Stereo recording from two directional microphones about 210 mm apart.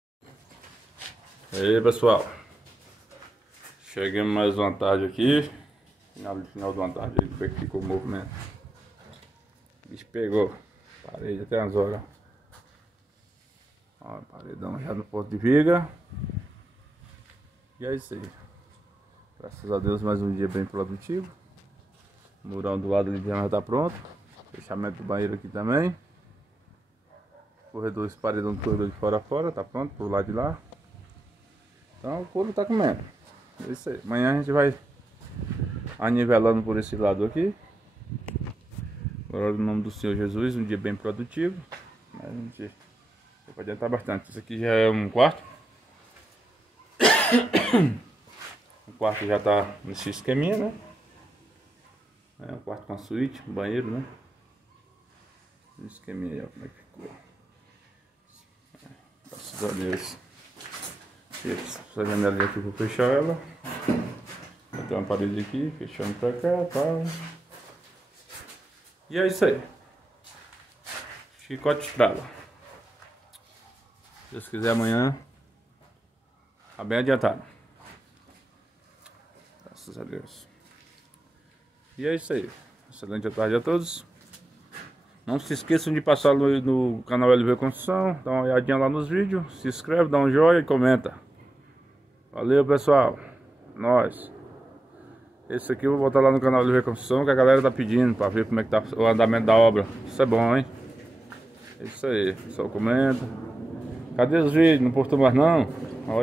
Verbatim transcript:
Aí pessoal, chegamos mais uma tarde aqui. Final, final de uma tarde aí, foi que ficou o movimento. O bicho pegou parede até as horas. Ó, paredão já no ponto de viga. E é isso aí. Graças a Deus, mais um dia bem produtivo. O murão do lado ali já está pronto. Fechamento do banheiro aqui também. Corredor, esse paredão todo de fora a fora, tá pronto pro lado de lá. Então o couro tá comendo. É isso aí. Amanhã a gente vai anivelando por esse lado aqui. Agora, no nome do Senhor Jesus, um dia bem produtivo. A gente vai adiantar bastante. Isso aqui já é um quarto. O quarto já tá nesse esqueminha, né? É um quarto com a suíte, um banheiro, né? Esse esqueminha aí, ó, como é que ficou. Graças a Deus. Essa janela aqui eu vou fechar ela. Vai ter uma parede aqui, fechando pra cá, tá? E é isso aí. Chicote estrala. Se Deus quiser, amanhã tá bem adiantado. Graças a Deus. E é isso aí. Excelente tarde a todos. Não se esqueçam de passar no, no canal L V Construção, dá uma olhadinha lá nos vídeos, se inscreve, dá um joinha e comenta. Valeu pessoal, nós. Esse aqui eu vou botar lá no canal L V Construção, que a galera tá pedindo para ver como é que tá o andamento da obra. Isso é bom, hein? É isso aí, pessoal comenta. Cadê os vídeos? Não postou mais não?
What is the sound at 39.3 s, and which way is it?
Speech, 5° left (ahead or behind).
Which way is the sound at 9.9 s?
5° right (ahead or behind).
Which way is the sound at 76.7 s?
5° right (ahead or behind).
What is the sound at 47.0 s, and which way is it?
Cough, 5° left (ahead or behind).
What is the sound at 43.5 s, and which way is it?
Speech, 10° right (ahead or behind).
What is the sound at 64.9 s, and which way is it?
Speech, centre (ahead or behind).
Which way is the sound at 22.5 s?
5° right (ahead or behind).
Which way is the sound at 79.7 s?
Centre (ahead or behind).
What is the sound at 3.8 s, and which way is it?
Speech, 5° right (ahead or behind).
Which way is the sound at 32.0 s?
15° right (ahead or behind).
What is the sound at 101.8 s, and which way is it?
Speech, 5° right (ahead or behind).